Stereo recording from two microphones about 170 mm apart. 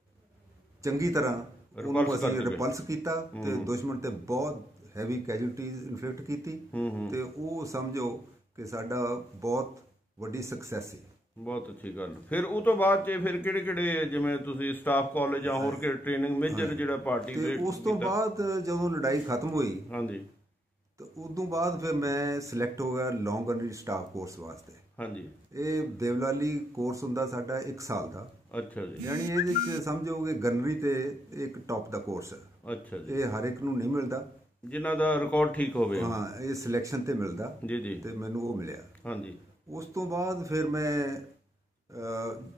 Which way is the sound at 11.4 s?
10° left (ahead or behind).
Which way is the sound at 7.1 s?
20° right (ahead or behind).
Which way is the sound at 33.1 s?
15° right (ahead or behind).